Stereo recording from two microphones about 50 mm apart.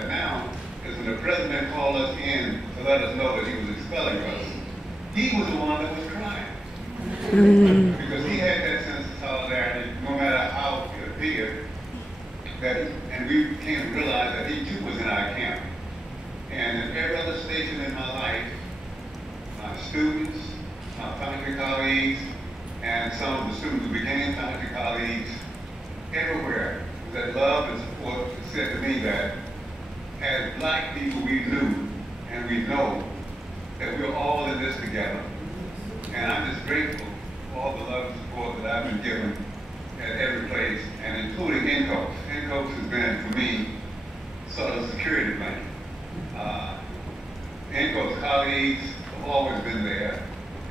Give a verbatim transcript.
Now is when the president called us in to let us know that he was expelling us. He was the one that was crying. Mm-hmm. Because he had that sense of solidarity, no matter how it appeared, that, and we came to realize that he too was in our camp. And at every other station in my life, my students, my faculty colleagues, and some of the students who became faculty colleagues, everywhere that love and support said to me that as black people we knew and we know that we're all in this together. And I'm just grateful for all the love and support that I've been given at every place, and including N C O A S. N C O A S has been, for me, sort of a security blanket. Uh, N C O A S colleagues have always been there.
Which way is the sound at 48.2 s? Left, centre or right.
Centre.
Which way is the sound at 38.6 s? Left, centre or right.
Centre.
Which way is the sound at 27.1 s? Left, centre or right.
Centre.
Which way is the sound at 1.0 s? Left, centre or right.
Centre.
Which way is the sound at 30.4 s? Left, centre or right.
Centre.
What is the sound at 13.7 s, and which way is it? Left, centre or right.
A man's voice, centre.